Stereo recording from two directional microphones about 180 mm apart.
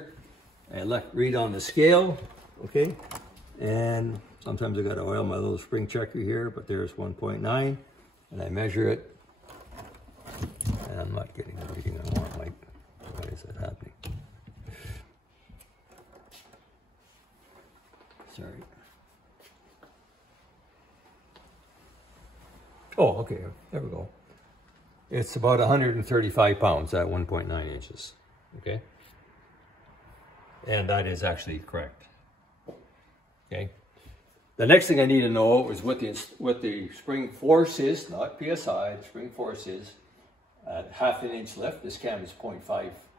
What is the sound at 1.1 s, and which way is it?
Speech, 15° left (ahead or behind).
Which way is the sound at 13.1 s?
15° left (ahead or behind).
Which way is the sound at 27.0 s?
15° left (ahead or behind).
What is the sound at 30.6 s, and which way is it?
Speech, 15° left (ahead or behind).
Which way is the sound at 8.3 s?
Centre (ahead or behind).